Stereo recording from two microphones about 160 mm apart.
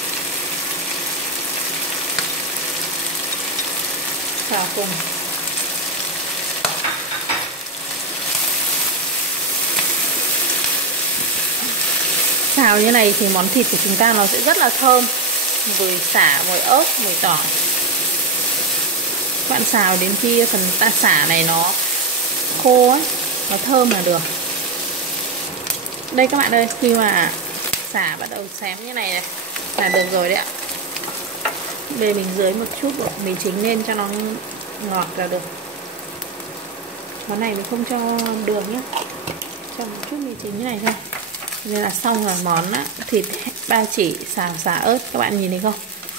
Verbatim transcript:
ค่ะคุณxào như này thì món thịt của chúng ta nó sẽ rất là thơm, mùi sả, mùi ớt, mùi tỏi. Các bạn xào đến khi phần ta sả này nó khô ấy, nó thơm là được. Đây các bạn ơi, khi mà sả bắt đầu xém như này, này là được rồi đấy ạ. Bây giờ mình dưới một chút bột mì chính lên cho nó ngọt là được. Món này mình không cho đường nhé, cho một chút mì chính như này thôi. Nên là xong rồi món thịt ba chỉ xào xả ớt. Các bạn nhìn thấy không?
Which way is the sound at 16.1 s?
55° right (ahead or behind).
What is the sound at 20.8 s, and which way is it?
Sizzle, 55° right (ahead or behind).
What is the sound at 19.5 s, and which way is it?
Speech, 50° right (ahead or behind).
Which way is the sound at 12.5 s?
55° right (ahead or behind).